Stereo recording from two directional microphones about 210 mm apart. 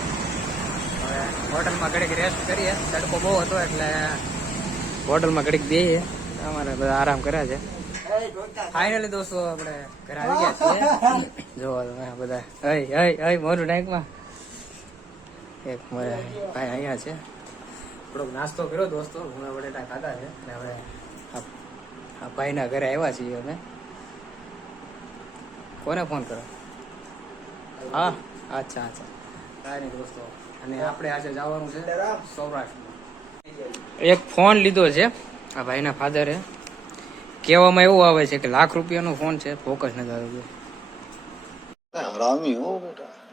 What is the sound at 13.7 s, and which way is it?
Speech, 15° right (ahead or behind).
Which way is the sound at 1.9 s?
Centre (ahead or behind).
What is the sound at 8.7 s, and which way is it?
Speech, centre (ahead or behind).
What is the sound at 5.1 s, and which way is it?
Speech, centre (ahead or behind).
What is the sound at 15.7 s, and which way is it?
Speech, centre (ahead or behind).